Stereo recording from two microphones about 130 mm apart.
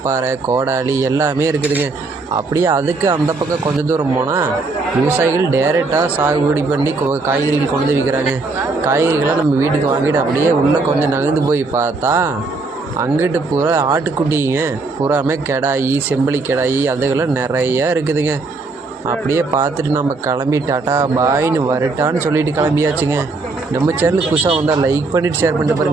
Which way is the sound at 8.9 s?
20° right (ahead or behind).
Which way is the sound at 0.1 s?
20° right (ahead or behind).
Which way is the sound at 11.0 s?
20° right (ahead or behind).